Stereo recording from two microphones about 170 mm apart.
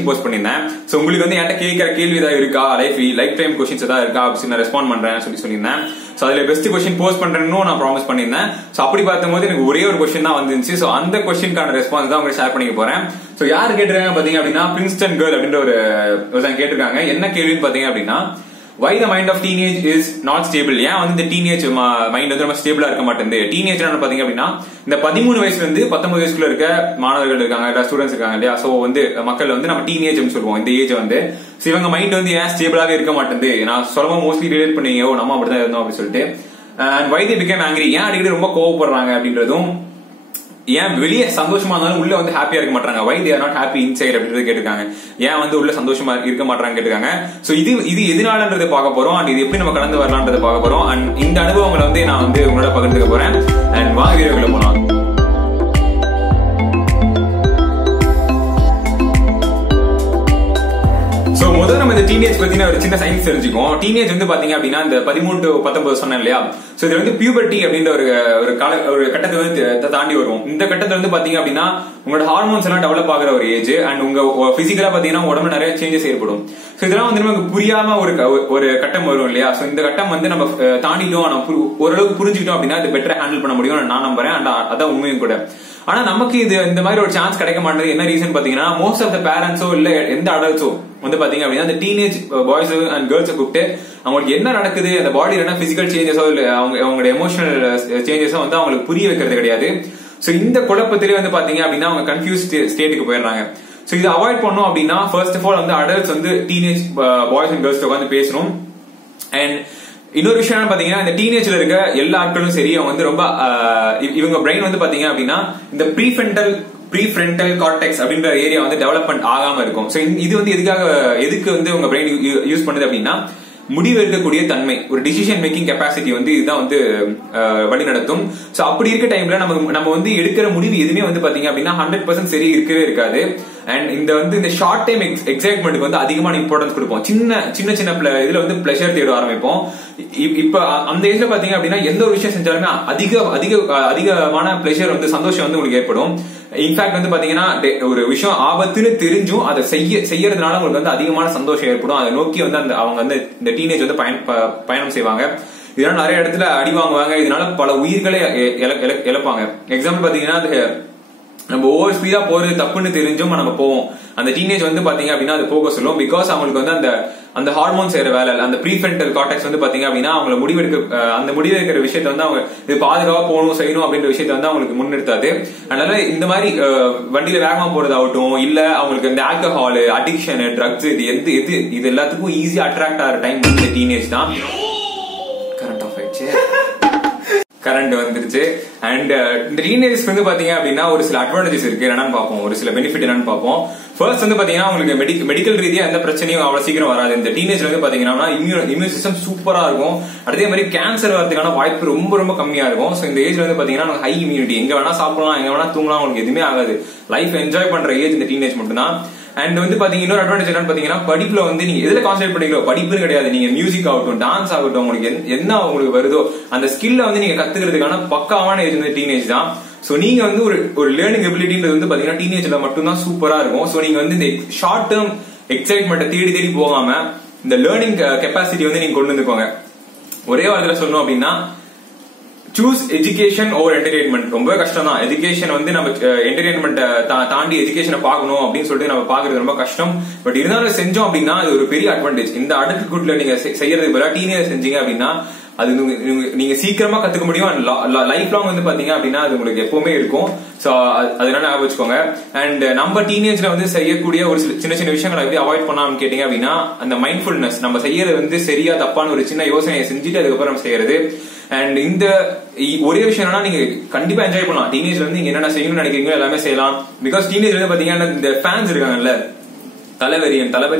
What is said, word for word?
Post பண்ணிருந்தேன். So உங்களுக்கு வந்து என்கிட்ட கேட்கிற கேள்வி ஏதாவது இருக்கா, லைஃப் லைஃப் டைம் கொஸ்டின்ஸ் ஏதாவது இருக்கா அப்படின்னு நான் ரெஸ்பாண்ட் பண்றேன் சொல்லி சொல்லியிருந்தேன். சோ அதுல பெஸ்ட் கொஸ்டின் போஸ்ட் பண்றேன்னு நான் ப்ராமிஸ் பண்ணிருந்தேன். சோ அப்படி பார்க்கும்போது எனக்கு ஒரே ஒரு கொஸ்டின் தான் வந்துருந்துச்சு. சோ அந்த கொஸ்டினுக்கான ரெஸ்பான்ஸ் தான் உங்களுக்கு ஷேர் பண்ணிக்க போறேன். சோ யாரு கேட்டிருக்காங்க பாத்தீங்க அப்படின்னா பிரின்ஸ்டன் கேர்ள் அப்படின்ற ஒரு கேட்டிருக்காங்க. என்ன கேள்வின்னு பாத்தீங்க அப்படின்னா, why the mind of teenage is not stable? ஏன் வந்து இந்த டீனேஜ் மைண்ட் வந்து ரொம்ப ஸ்டேபிளா இருக்க மாட்டேங்குது? டீனேஜ் பாத்தீங்க அப்படின்னா இந்த பதிமூணு வயசுல இருந்து பத்தொன்பது வயசுக்குள்ள இருக்க மாணவர்கள் இருக்காங்க, ஸ்டூடெண்ட்ஸ் இருக்காங்க இல்லையா? சோ வந்து மக்கள் வந்து நம்ம டீனேஜ் சொல்லுவோம் இந்த ஏஜ் வந்து. இவங்க மைண்ட் வந்து ஏன் ஸ்டேபிளாவே இருக்க மாட்டேங்குது? நான் சொல்லுவோம் மோஸ்ட்லி ரிலேட் பண்ணீங்க, நம்ம அப்படிதான் இருந்தோம் அப்படின்னு சொல்லிட்டு. and why they became angry? ஏன் அடிக்கடி ரொம்ப கோவப்படுறாங்க அப்படின்றதும், ஏன் வெளியே சந்தோஷமா இருந்தாலும் உள்ள வந்து ஹாப்பியா இருக்க மாட்டாங்க, why they are not happy inside அப்படின்றது கேட்டிருக்காங்க. ஏன் வந்து உள்ள சந்தோஷமா இருக்க மாட்டாங்க கேட்டிருக்காங்க. சோ இது இது எதனாலன்றதை பார்க்க போறோம், அண்ட் இது எப்படி நம்ம கடந்து வரலாம்ன்றதை பார்க்க போறோம். அண்ட் இந்த அனுபவங்களை வந்து நான் வந்து உங்களோட பகிர்ந்துக்க போறேன். அண்ட் வா வீடியோக்குள்ள போலாம். முதல்ல நம்ம இந்த டீனேஜ் பத்தின ஒரு சின்ன சயின்ஸ் தெரிஞ்சுக்கோம். டீனேஜ் வந்து பாத்தீங்க அப்படின்னா இந்த பதிமூணு டு பத்தொன்பது சொன்னேன் இல்லையா? சோ இது வந்து பியூபர்ட்டி அப்படின்ற ஒரு ஒரு கால ஒரு கட்டத்தை வந்து தாண்டி வரும். இந்த கட்டத்துல வந்து பாத்தீங்க அப்படின்னா உங்களோட ஹார்மோன்ஸ் எல்லாம் டெவலப் ஆகிற ஒரு ஏஜ். அண்ட் உங்க பிசிக்கலா பாத்தீங்கன்னா உடம்புல நிறைய சேஞ்சஸ் ஏற்படும். சோ இதெல்லாம் வந்து நமக்கு புரியாம ஒரு ஒரு கட்டம் வரும் இல்லையா? சோ இந்த கட்டம் வந்து நம்ம தாண்டிட்டோம், நம்ம ஓரளவுக்கு புரிஞ்சுக்கிட்டோம் அப்படின்னா இது பெட்டரா ஹேண்டில் பண்ண முடியும் நான் நம்புறேன். அண்ட் அதான் உண்மையும் கூட. ஆனா நமக்கு இது இந்த மாதிரி ஒரு சான்ஸ் கிடைக்க மாட்டேங்குது. என்ன ரீசன் பாத்தீங்கன்னா, மோஸ்ட் ஆஃப் த பேரண்ட்ஸோ இல்ல எந்த அடல்ட்ஸோ வந்து பாத்தீங்க அப்படின்னா இந்த டீனேஜ் பாய்ஸ் அண்ட் கேர்ள்ஸ் கூப்பிட்டு அவங்களுக்கு என்ன நடக்குது, அந்த பாடியில என்ன பிசிக்கல் சேஞ்சஸோ இல்ல அவங்க அவங்களோட எமோஷனல் சேஞ்சஸோ வந்து அவங்களுக்கு புரிய வைக்கிறது கிடையாது. சோ இந்த குழப்பத்திலே வந்து பாத்தீங்க அப்படின்னா அவங்க கன்ஃபியூஸ் ஸ்டேட்டுக்கு போயிடுறாங்க. சோ இதை அவாய்ட் பண்ணோம் அப்படின்னா ஃபர்ஸ்ட் ஆஃப் ஆல் வந்து அடல்ட்ஸ் வந்து டீனேஜ் பாய்ஸ் அண்ட் கேர்ள்ஸ் உட்காந்து பேசணும். அண்ட் இன்னொரு விஷயம் பாத்தீங்கன்னா இந்த டீனேஜ்ல இருக்க எல்லா ஆட்களும் சரி அவங்க வந்து ரொம்ப இவங்க பிரெயின் வந்து பாத்தீங்க அப்படின்னா இந்த ப்ரீஃப்ரண்டல் ப்ரீஃப்ரண்டல் கார்டெக்ஸ் அப்படின்ற ஏரியா வந்து டெவலப்மெண்ட் ஆகாம இருக்கும். சோ இது வந்து எதுக்காக எதுக்கு வந்து உங்க பிரெயின் யூஸ் பண்ணுது அப்படின்னா முடிவு எடுக்கக்கூடிய தன்மை, ஒரு டிசிஷன் மேக்கிங் கெப்பாசிட்டி வந்து இதுதான் வந்து வழி நடத்தும். சோ அப்படி இருக்க டைம்ல நம்ம நம்ம வந்து எடுக்கிற முடிவு எதுவுமே வந்து பாத்தீங்க அப்படின்னா ஹண்ட்ரட் பர்சன்ட் சரி இருக்கவே இருக்காது. அண்ட் இந்த வந்து இந்த ஷார்ட் டைம் எக்ஸைட்மெண்ட்டுக்கு வந்து அதிகமான இம்பார்ட்டன்ஸ் கொடுப்போம். சின்ன சின்ன சின்ன இதுல வந்து பிளஷர் தேட ஆரம்பிப்போம். இப்ப அந்த ஏஜ்ல பாத்தீங்க அப்படின்னா எந்த ஒரு விஷயம் செஞ்சாலுமே அதிக அதிக அதிகமான பிளஷர் வந்து சந்தோஷம் வந்து உங்களுக்கு ஏற்படும். இன்ஃபேக்ட் வந்து பாத்தீங்கன்னா ஒரு விஷயம் ஆபத்துன்னு தெரிஞ்சும் அதை செய்ய செய்யறதுனால உங்களுக்கு வந்து அதிகமான சந்தோஷம் ஏற்படும். அதை நோக்கி வந்து அந்த அவங்க வந்து இந்த டீனேஜ் வந்து பயணம் செய்வாங்க. இதனால நிறைய இடத்துல அடி வாங்குவாங்க. இதனால பல உயிர்களை இழப்பாங்க. எக்ஸாம்பிள் பாத்தீங்கன்னா நம்ம ஓவர் ஸ்பீடா போறது தப்புன்னு தெரிஞ்சும் நம்ம போவோம். அந்த டீனேஜ் வந்து பாத்தீங்க அப்படின்னா அது போக சொல்லும். பிகாஸ் அவங்களுக்கு வந்து அந்த அந்த ஹார்மோன் செய்யற வேலை, அந்த ப்ரீஃப்ரண்டல் கார்டெக்ஸ் வந்து பாத்தீங்க அப்படின்னா அவங்களை முடிவெடுக்க அந்த முடிவெடுக்கிற விஷயத்த வந்து அவங்க இது பாதுகாப்பா போகணும் செய்யணும் அப்படின்ற விஷயத்த வந்து அவங்களுக்கு முன்னெடுத்தாது. அதனால இந்த மாதிரி வண்டியில வேகமா போறதாகட்டும், இல்ல அவங்களுக்கு இந்த ஆல்கஹால் அடிக்ஷன், ட்ரக்ஸ், இது எது எது இது எல்லாத்துக்கும் ஈஸியா அட்ராக்ட் ஆகிற டைம் வந்து டீனேஜ் தான். கரண்ட் ஆஃப் ஆயிடுச்சு, கரண்ட் வந்துருச்சு. அண்ட் இந்த டீனேஜ் வந்து பாத்தீங்க அப்படின்னா ஒரு சில அட்வான்டேஜஸ் இருக்கு, என்னன்னு பார்ப்போம். ஒரு சில பெனிஃபிட் என்னன்னு பார்ப்போம். ஃபர்ஸ்ட் வந்து பாத்தீங்கன்னா உங்களுக்கு மெடிக்கல் ரீதியா எந்த பிரச்சனையும் அவ்வளவு சீக்கிரம் வராது. இந்த டீனேஜ்ல வந்து பாத்தீங்கன்னா இம்யூன் சிஸ்டம் சூப்பரா இருக்கும். அதே மாதிரி கேன்சர் வரதுக்கான வாய்ப்பு ரொம்ப ரொம்ப கம்மியா இருக்கும். சோ இந்த ஏஜ்ல வந்து பாத்தீங்கன்னா ஹை இம்யூனிட்டி, எங்க வேணா சாப்பிடலாம், எங்க வேணா தூங்கலாம், உங்களுக்கு எதுவுமே ஆகாது. லைஃப் என்ஜாய் பண்ற ஏஜ் இந்த டீனேஜ் மட்டும் தான். அண்ட் வந்து பாத்தீங்கன்னா இன்னொரு அட்வான்டேஜ் என்னன்னு பாத்தீங்கன்னா படிப்புல வந்து நீங்க எதுல கான்சென்ட்ரேட் பண்ணிக்கிறோம், படிப்புன்னு கிடையாது, நீங்க மியூசிக் ஆகட்டும், டான்ஸ் ஆகட்டும், உங்களுக்கு என்ன உங்களுக்கு வருதோ அந்த ஸ்கில்ல வந்து நீங்க கத்துக்கிறதுக்கான பக்காவான ஏஜ் வந்து டீனேஜ் தான். சோ நீங்க வந்து ஒரு ஒரு லேர்னிங் எபிலிட்டின்றது வந்து பாத்தீங்கன்னா டீனேஜ்ல மட்டும் தான் சூப்பரா இருக்கும். சோ நீங்க வந்து இந்த ஷார்ட் டேர்ம் எக்ஸைட்மெண்ட்டை தேடி தேடி போகாம இந்த லேர்னிங் கெப்பாசிட்டி வந்து நீங்க கொண்டு வந்துக்கோங்க. ஒரே வாரத்துல சொல்லணும் அப்படின்னா சூஸ் எஜுகேஷன் ஓவர் என்டர்டெயின்மெண்ட். ரொம்ப கஷ்டம் தான். எஜுகேஷன் வந்து நம்ம என்டர்டெயின்மெண்ட் தாண்டி எஜுகேஷனை பார்க்கணும் அப்படின்னு சொல்லிட்டு நம்ம பாக்குறது ரொம்ப கஷ்டம். பட் இருந்தாலும் செஞ்சோம் அப்படின்னா அது ஒரு பெரிய அட்வான்டேஜ். இந்த அடுக்கு கூட்டுல நீங்க செய்யறதுக்கு பதிலாக டீனேஜ் செஞ்சீங்க அப்படின்னா அது நீங்க சீக்கிரமா கத்துக்க முடியும். லைஃப் லாங் வந்து பாத்தீங்க அப்படின்னா அது உங்களுக்கு எப்பவுமே இருக்கும். சோ அதனால ஞாபகம் வச்சுக்கோங்க. அண்ட் நம்ம டீனேஜ்ல வந்து செய்யக்கூடிய ஒரு சின்ன சின்ன விஷயங்களை எப்படி அவாய்ட் பண்ணாமனு கேட்டீங்க அப்படின்னா அந்த மைண்ட்ஃபுல்னஸ், நம்ம செய்யறது வந்து சரியா தப்பான ஒரு சின்ன யோசனையை செஞ்சுட்டு அதுக்கப்புறம் நம்ம செய்யறது. அண்ட் இந்த ஒரே விஷயம் என்னன்னா நீங்க கண்டிப்பா என்ஜாய் பண்ணலாம். டீனேஜ்ல வந்து நீங்க என்னென்ன செய்யணும்னு நினைக்கிறீங்களோ எல்லாமே செய்யலாம். பிகாஸ் டீனேஜ்ல வந்து பாத்தீங்கன்னா இந்த ஃபேன்ஸ் இருக்காங்கல்ல, தலைவரியன் தளபதி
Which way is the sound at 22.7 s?
Centre (ahead or behind).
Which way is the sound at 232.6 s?
10° right (ahead or behind).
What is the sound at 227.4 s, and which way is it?
A man's voice, 5° right (ahead or behind).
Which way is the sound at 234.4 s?
5° right (ahead or behind).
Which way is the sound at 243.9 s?
5° right (ahead or behind).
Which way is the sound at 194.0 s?
Centre (ahead or behind).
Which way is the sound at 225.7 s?
5° right (ahead or behind).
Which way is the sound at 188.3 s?
5° right (ahead or behind).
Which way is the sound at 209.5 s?
5° right (ahead or behind).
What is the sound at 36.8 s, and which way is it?
A man's voice, 10° right (ahead or behind).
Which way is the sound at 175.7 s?
Centre (ahead or behind).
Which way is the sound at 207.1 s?
5° right (ahead or behind).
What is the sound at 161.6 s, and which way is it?
A man's voice, 5° right (ahead or behind).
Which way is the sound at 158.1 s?
5° right (ahead or behind).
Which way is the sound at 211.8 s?
5° right (ahead or behind).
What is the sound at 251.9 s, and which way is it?
A man's voice, centre (ahead or behind).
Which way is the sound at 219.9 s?
10° right (ahead or behind).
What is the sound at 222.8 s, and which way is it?
A man's voice, 10° right (ahead or behind).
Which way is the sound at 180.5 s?
5° right (ahead or behind).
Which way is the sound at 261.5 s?
Centre (ahead or behind).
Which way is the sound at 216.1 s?
5° right (ahead or behind).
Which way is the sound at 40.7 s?
Centre (ahead or behind).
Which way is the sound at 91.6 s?
10° right (ahead or behind).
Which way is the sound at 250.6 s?
5° right (ahead or behind).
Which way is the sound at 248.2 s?
10° right (ahead or behind).